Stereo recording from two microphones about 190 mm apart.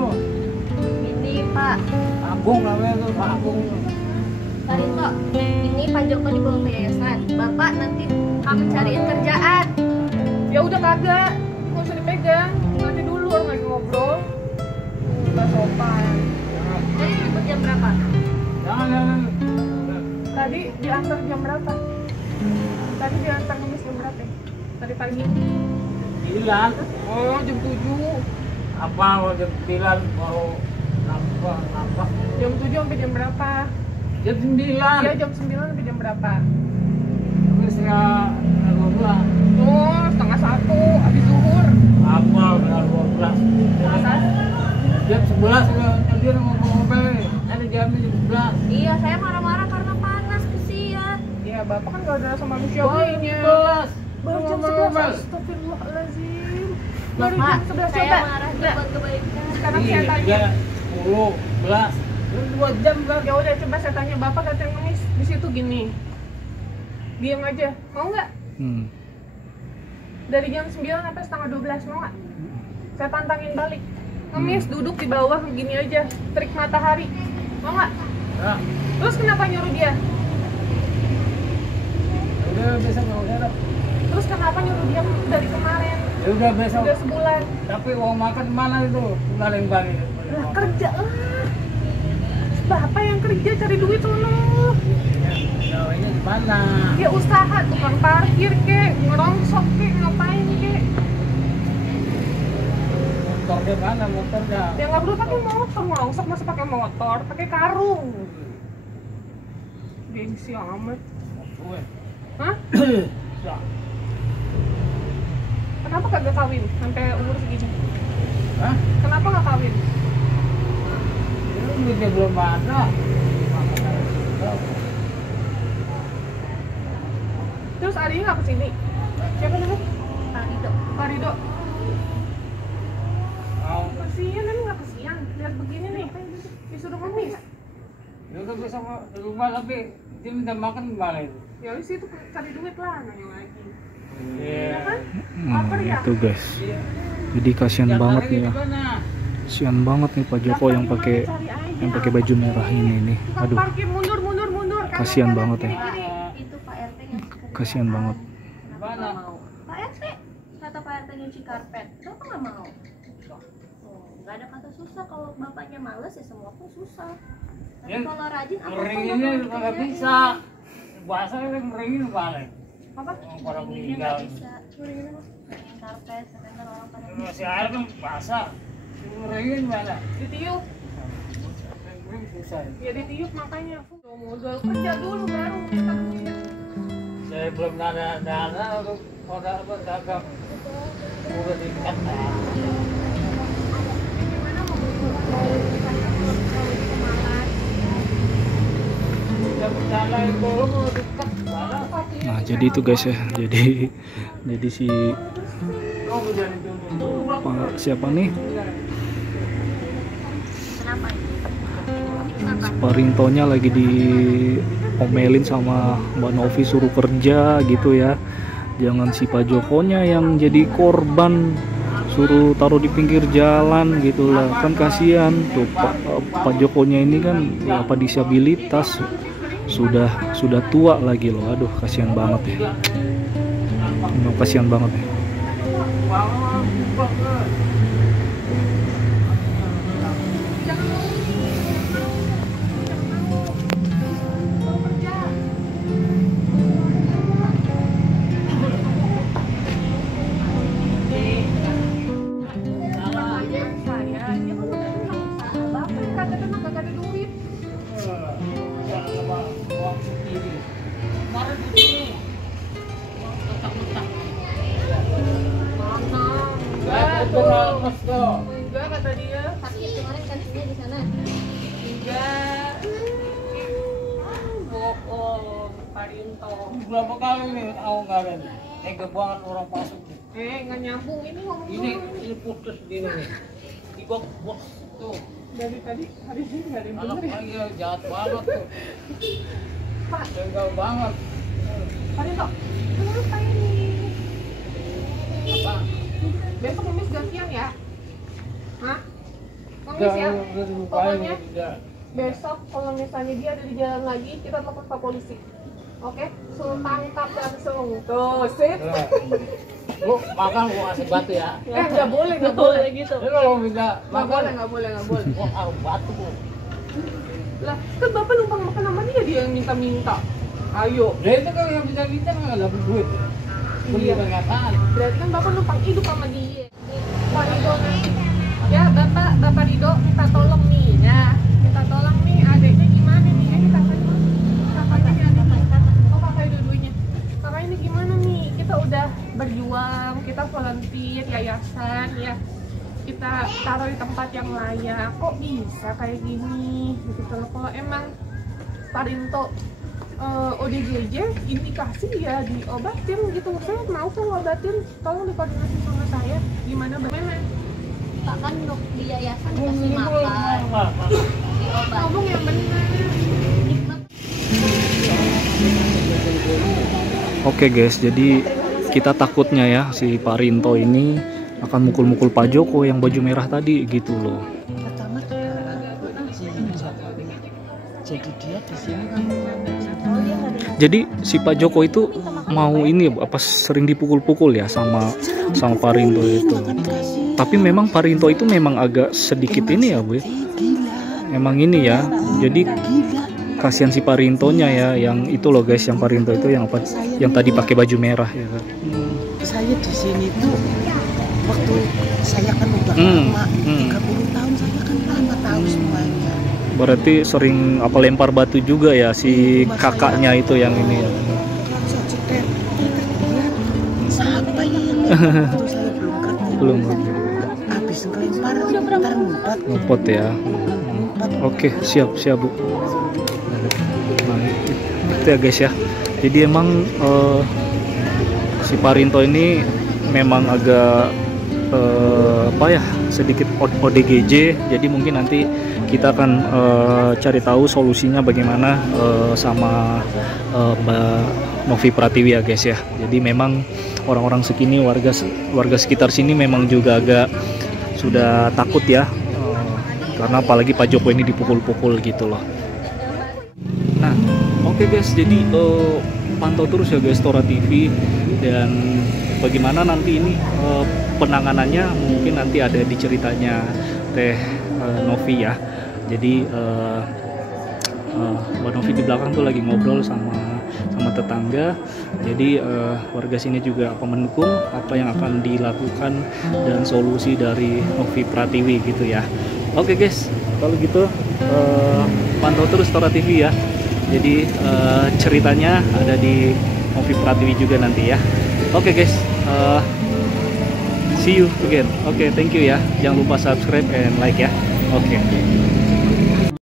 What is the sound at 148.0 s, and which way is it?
Speech, 30° right (ahead or behind).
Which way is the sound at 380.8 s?
5° right (ahead or behind).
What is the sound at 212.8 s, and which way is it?
Speech, 5° right (ahead or behind).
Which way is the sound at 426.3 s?
15° right (ahead or behind).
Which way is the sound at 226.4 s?
10° right (ahead or behind).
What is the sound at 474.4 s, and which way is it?
Speech, centre (ahead or behind).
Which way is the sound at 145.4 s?
10° right (ahead or behind).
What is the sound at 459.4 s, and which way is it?
Speech, centre (ahead or behind).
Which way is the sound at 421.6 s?
5° right (ahead or behind).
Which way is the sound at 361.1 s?
30° right (ahead or behind).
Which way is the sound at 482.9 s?
Centre (ahead or behind).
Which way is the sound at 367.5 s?
10° right (ahead or behind).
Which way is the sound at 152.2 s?
25° right (ahead or behind).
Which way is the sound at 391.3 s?
5° right (ahead or behind).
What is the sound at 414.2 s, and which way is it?
Music, centre (ahead or behind).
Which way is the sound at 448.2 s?
10° right (ahead or behind).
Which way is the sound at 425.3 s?
10° right (ahead or behind).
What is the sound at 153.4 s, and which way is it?
Speech, 5° right (ahead or behind).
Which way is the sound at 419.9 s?
5° right (ahead or behind).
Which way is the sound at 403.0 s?
Centre (ahead or behind).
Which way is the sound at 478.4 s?
Centre (ahead or behind).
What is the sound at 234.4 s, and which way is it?
Speech, 5° right (ahead or behind).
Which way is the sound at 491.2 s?
Centre (ahead or behind).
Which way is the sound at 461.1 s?
Centre (ahead or behind).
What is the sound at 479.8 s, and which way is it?
Speech, centre (ahead or behind).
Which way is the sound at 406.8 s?
5° right (ahead or behind).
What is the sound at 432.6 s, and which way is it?
Speech, 20° right (ahead or behind).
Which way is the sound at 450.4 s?
10° right (ahead or behind).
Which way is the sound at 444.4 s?
30° right (ahead or behind).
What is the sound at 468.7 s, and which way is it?
Speech, centre (ahead or behind).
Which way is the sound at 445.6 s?
5° right (ahead or behind).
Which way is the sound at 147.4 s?
5° right (ahead or behind).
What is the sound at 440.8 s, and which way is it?
Speech, centre (ahead or behind).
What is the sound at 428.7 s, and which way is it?
Speech, 5° right (ahead or behind).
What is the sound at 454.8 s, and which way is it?
Speech, centre (ahead or behind).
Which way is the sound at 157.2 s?
5° right (ahead or behind).